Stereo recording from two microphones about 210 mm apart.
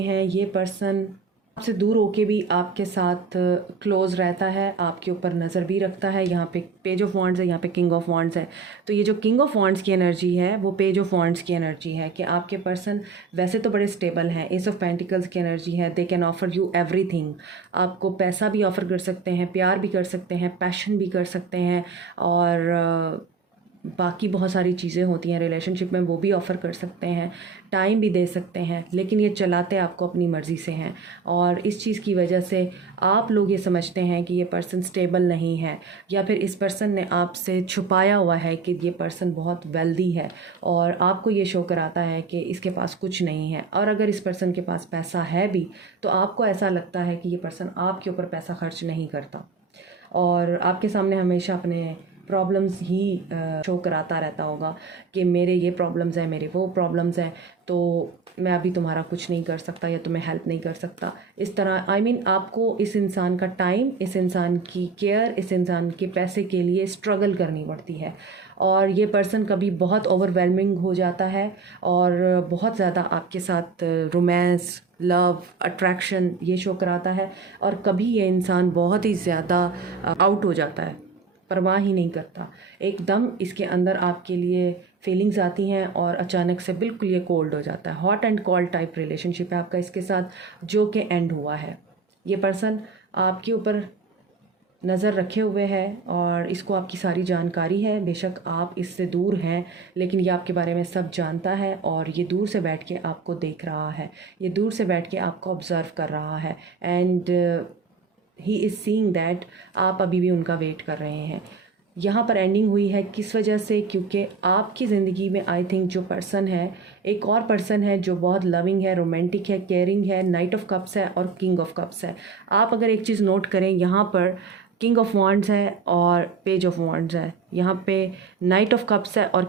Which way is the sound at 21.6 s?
55° right (ahead or behind).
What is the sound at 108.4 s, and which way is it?
A woman's voice, 55° right (ahead or behind).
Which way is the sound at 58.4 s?
55° right (ahead or behind).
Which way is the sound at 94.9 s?
55° right (ahead or behind).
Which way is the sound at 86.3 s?
55° right (ahead or behind).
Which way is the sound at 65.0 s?
55° right (ahead or behind).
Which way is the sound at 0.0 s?
55° right (ahead or behind).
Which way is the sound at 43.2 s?
55° right (ahead or behind).